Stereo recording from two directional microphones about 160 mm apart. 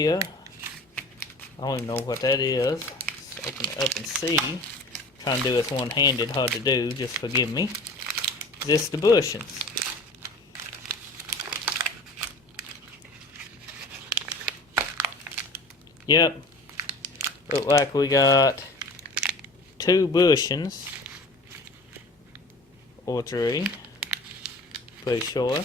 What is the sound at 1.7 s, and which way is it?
Speech, 15° left (ahead or behind).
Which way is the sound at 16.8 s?
15° right (ahead or behind).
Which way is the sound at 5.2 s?
25° left (ahead or behind).